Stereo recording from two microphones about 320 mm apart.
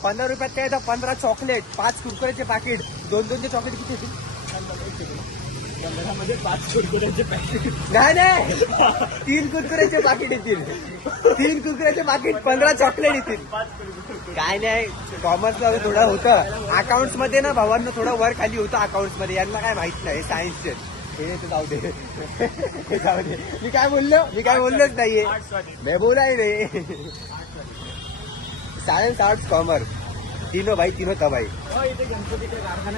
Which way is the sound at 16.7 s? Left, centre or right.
Centre.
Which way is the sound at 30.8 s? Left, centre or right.
Left.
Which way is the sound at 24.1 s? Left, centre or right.
Centre.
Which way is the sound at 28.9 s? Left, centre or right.
Centre.